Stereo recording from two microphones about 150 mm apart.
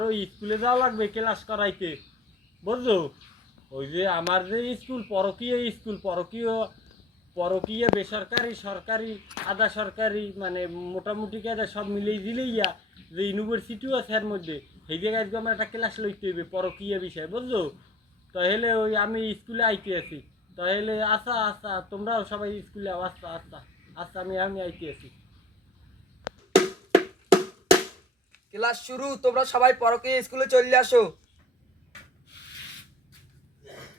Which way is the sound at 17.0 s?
40° right (ahead or behind).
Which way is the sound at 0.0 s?
40° right (ahead or behind).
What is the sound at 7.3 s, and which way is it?
Speech, 25° right (ahead or behind).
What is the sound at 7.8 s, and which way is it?
A man's voice, 40° right (ahead or behind).